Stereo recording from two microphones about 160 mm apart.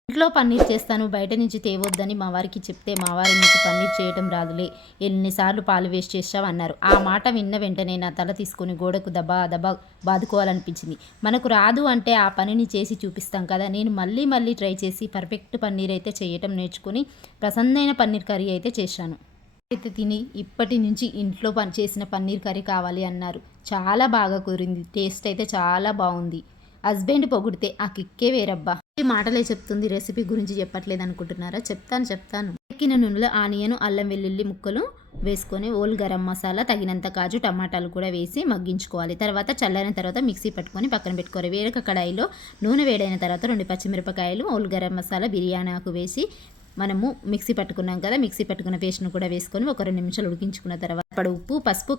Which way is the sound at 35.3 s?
30° left (ahead or behind).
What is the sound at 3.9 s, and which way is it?
Speech, 35° left (ahead or behind).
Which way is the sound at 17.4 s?
35° left (ahead or behind).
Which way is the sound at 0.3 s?
30° left (ahead or behind).